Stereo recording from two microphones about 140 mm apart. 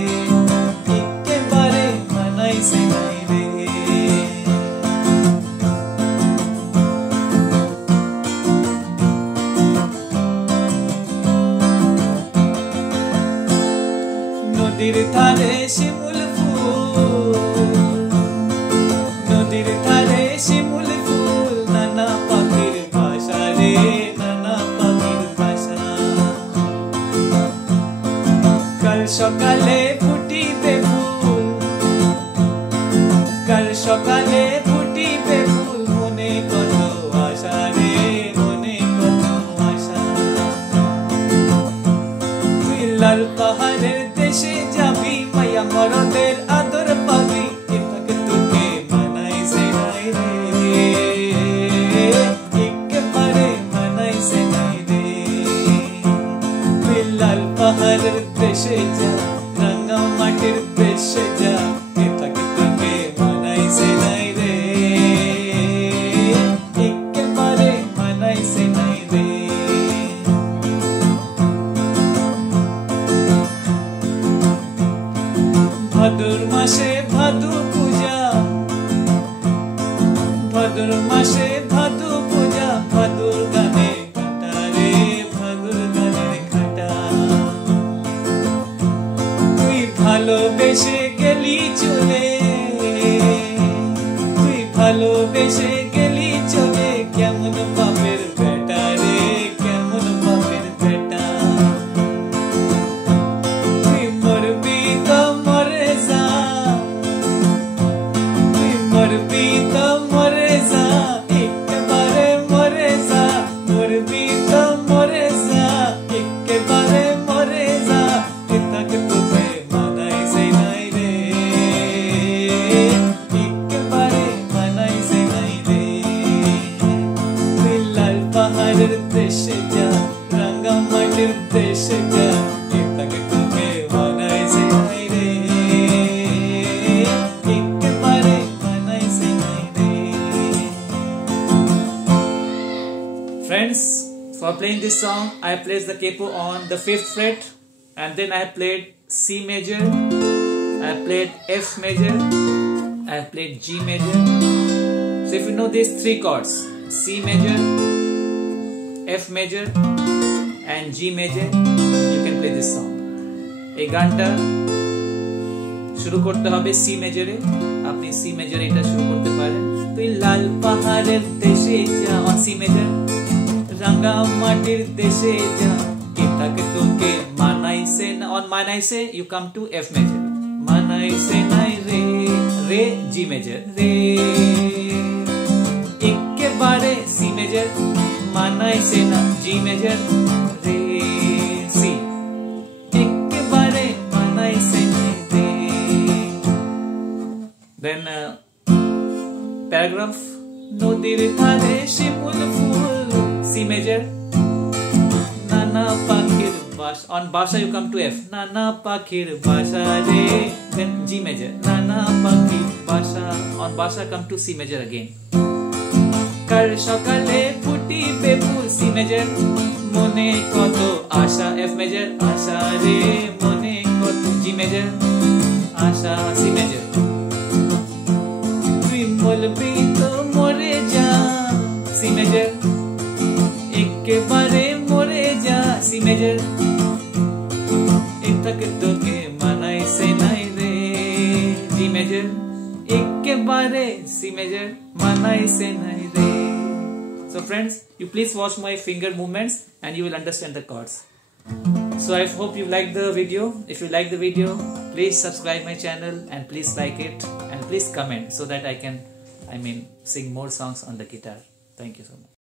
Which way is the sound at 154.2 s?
35° right (ahead or behind).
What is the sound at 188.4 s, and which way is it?
Music, 10° right (ahead or behind).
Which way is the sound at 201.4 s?
10° right (ahead or behind).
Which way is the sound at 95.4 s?
5° right (ahead or behind).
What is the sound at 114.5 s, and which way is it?
Music, 5° right (ahead or behind).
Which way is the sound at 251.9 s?
10° right (ahead or behind).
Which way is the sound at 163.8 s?
15° right (ahead or behind).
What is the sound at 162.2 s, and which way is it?
Music, 15° right (ahead or behind).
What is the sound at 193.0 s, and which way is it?
Music, 10° right (ahead or behind).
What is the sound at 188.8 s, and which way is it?
Music, 30° right (ahead or behind).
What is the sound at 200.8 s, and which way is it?
Music, 10° right (ahead or behind).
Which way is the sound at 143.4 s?
15° right (ahead or behind).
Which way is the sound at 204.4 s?
30° right (ahead or behind).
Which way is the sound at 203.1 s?
30° right (ahead or behind).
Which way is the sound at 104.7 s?
5° right (ahead or behind).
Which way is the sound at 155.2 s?
10° right (ahead or behind).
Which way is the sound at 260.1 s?
15° right (ahead or behind).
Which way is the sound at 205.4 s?
10° right (ahead or behind).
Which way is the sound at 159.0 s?
10° right (ahead or behind).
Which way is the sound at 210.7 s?
10° right (ahead or behind).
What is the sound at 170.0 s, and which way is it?
Music, 15° right (ahead or behind).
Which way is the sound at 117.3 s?
5° right (ahead or behind).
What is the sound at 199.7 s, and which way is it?
Speech, 15° right (ahead or behind).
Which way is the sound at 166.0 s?
15° right (ahead or behind).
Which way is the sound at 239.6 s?
10° right (ahead or behind).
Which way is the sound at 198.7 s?
35° right (ahead or behind).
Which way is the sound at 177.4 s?
10° right (ahead or behind).